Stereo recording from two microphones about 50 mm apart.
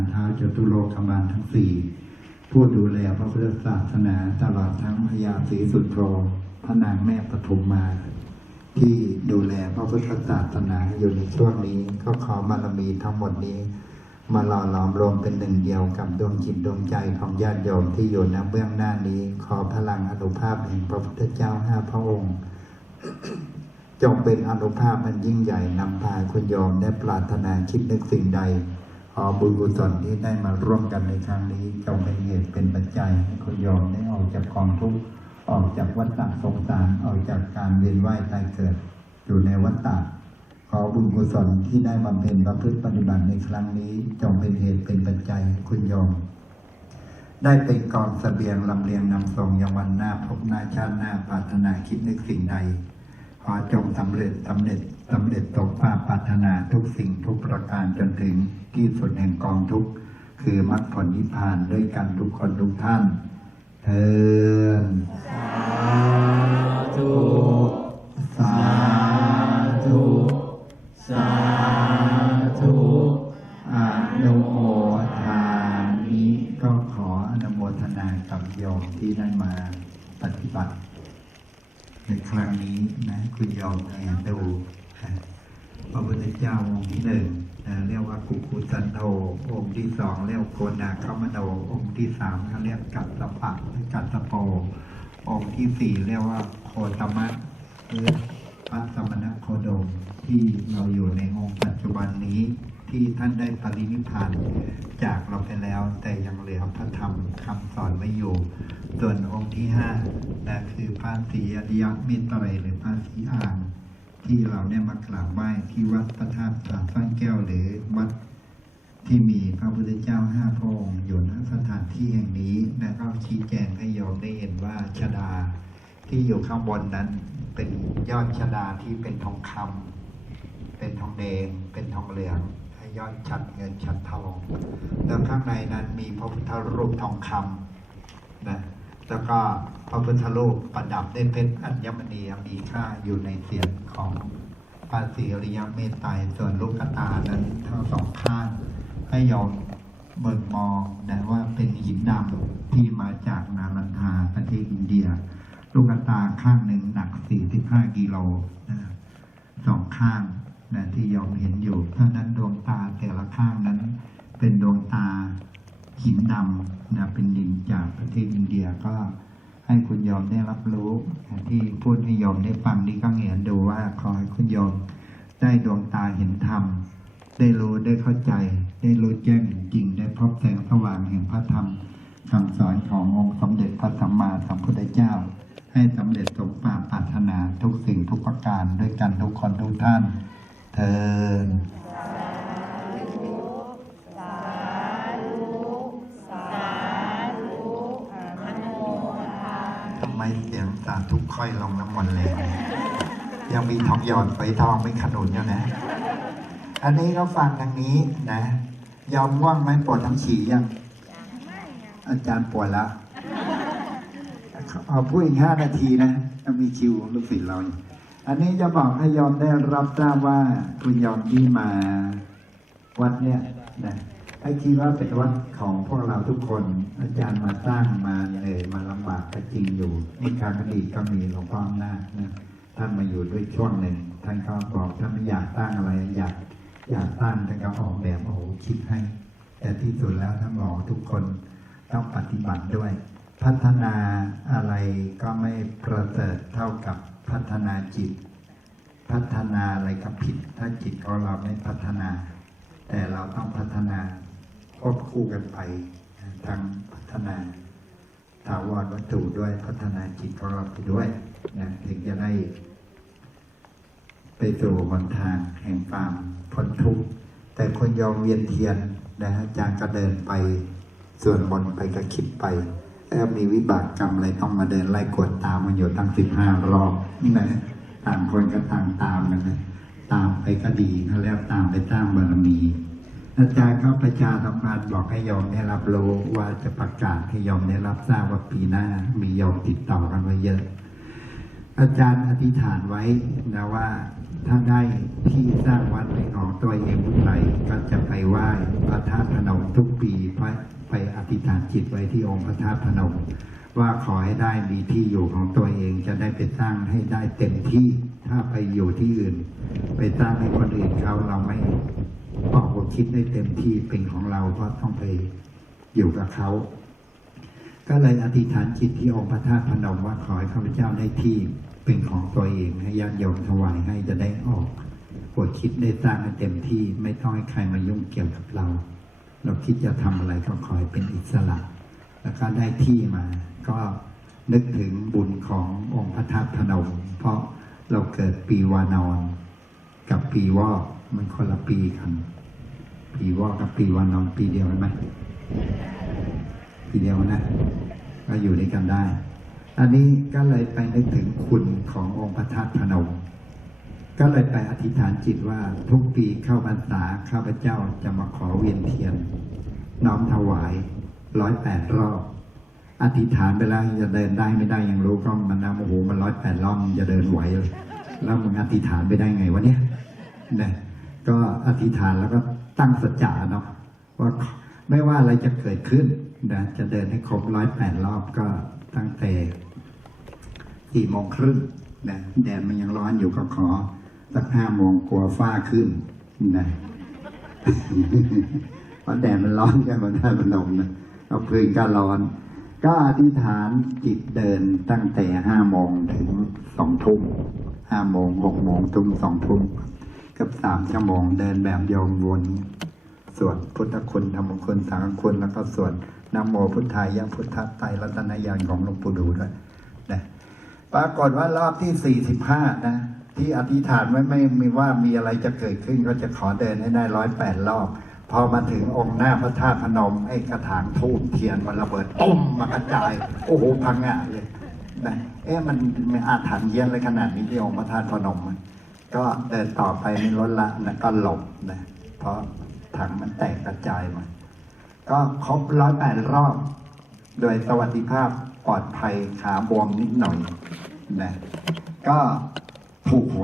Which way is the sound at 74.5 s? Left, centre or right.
Right.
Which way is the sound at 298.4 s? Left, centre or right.
Right.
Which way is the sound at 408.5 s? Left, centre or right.
Centre.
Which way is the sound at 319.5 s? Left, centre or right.
Centre.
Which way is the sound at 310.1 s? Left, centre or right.
Centre.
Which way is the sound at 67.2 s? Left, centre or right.
Centre.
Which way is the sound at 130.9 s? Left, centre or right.
Centre.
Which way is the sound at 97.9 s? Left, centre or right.
Centre.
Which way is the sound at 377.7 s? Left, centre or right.
Right.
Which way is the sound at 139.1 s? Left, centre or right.
Centre.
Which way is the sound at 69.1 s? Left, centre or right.
Centre.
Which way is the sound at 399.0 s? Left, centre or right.
Centre.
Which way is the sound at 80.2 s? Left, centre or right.
Centre.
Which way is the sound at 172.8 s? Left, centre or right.
Centre.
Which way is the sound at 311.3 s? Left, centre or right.
Right.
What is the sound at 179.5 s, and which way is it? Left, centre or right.
A man's voice, centre.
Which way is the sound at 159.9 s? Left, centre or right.
Centre.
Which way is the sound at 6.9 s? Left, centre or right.
Centre.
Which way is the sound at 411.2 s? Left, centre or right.
Right.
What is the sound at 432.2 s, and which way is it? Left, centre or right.
A man's voice, centre.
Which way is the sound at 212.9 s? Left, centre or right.
Centre.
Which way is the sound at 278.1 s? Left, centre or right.
Centre.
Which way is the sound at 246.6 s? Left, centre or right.
Right.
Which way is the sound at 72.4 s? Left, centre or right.
Centre.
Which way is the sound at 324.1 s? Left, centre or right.
Right.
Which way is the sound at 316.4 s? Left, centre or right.
Right.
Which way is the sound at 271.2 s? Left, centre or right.
Centre.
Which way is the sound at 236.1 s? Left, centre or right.
Right.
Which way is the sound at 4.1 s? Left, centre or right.
Right.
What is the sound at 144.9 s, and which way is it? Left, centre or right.
Speech, centre.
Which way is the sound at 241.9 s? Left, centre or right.
Centre.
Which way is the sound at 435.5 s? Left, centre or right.
Centre.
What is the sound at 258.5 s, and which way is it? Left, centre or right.
Speech, centre.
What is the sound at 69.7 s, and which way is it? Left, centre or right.
Music, centre.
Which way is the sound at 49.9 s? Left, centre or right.
Centre.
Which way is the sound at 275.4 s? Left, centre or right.
Right.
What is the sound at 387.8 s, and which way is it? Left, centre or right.
Speech, centre.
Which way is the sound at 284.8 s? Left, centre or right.
Right.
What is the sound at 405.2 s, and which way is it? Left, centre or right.
A man's voice, right.